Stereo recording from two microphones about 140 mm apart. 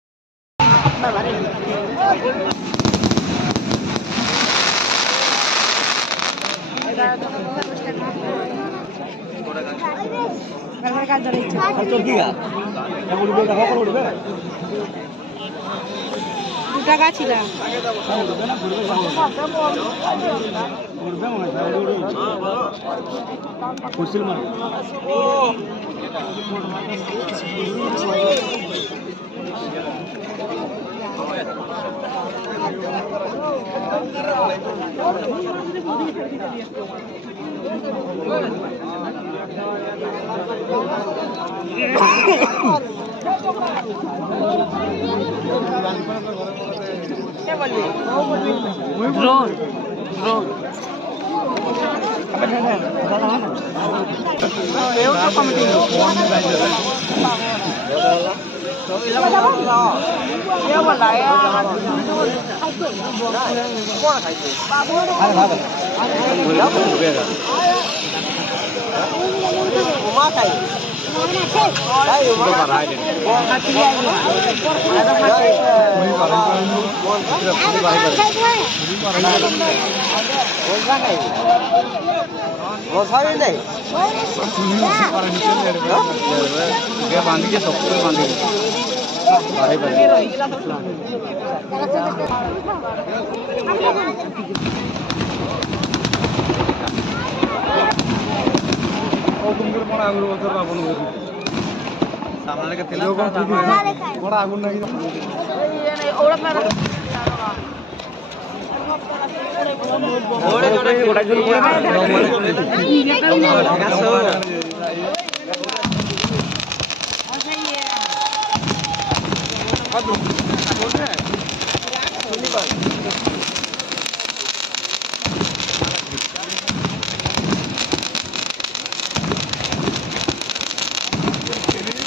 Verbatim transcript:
টাকা ছিল drone drone बांध के सब बांध सामने के तेल बड़ा आगुन नहीं ओड़े जोड़े गोटा जुल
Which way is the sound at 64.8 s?
20° right (ahead or behind).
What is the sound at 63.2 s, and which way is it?
Speech, 15° right (ahead or behind).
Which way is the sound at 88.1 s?
Centre (ahead or behind).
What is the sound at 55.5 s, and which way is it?
Speech, centre (ahead or behind).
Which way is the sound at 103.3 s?
5° left (ahead or behind).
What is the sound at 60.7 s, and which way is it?
Speech, 15° left (ahead or behind).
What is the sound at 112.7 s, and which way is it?
Speech, 40° left (ahead or behind).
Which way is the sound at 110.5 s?
5° left (ahead or behind).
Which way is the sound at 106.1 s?
Centre (ahead or behind).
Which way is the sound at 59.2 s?
20° right (ahead or behind).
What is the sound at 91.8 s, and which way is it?
Speech, 30° right (ahead or behind).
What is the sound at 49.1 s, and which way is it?
Speech, centre (ahead or behind).